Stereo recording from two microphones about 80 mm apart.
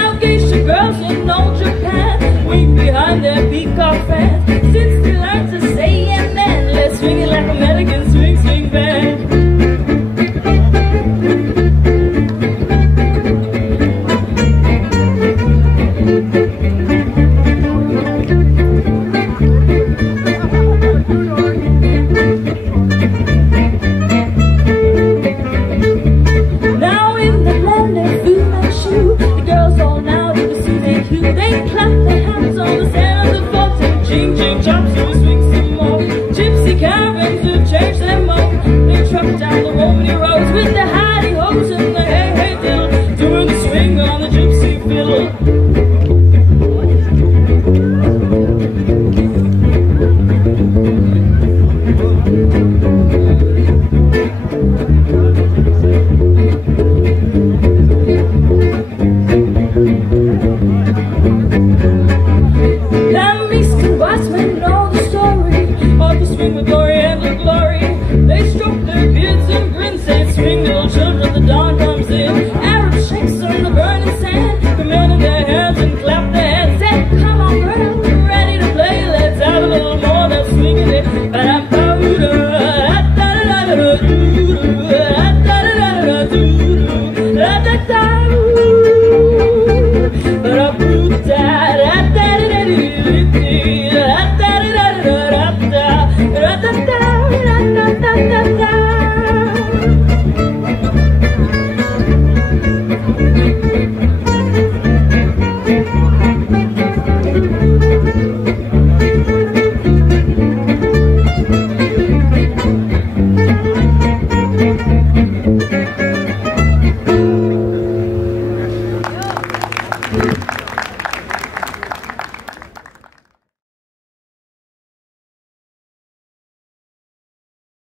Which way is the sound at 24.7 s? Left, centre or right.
Centre.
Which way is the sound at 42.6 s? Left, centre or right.
Centre.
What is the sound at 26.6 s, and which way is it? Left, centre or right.
Music, centre.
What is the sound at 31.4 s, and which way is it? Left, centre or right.
Music, centre.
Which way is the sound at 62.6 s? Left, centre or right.
Centre.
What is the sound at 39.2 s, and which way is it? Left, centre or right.
Music, centre.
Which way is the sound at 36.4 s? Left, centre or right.
Centre.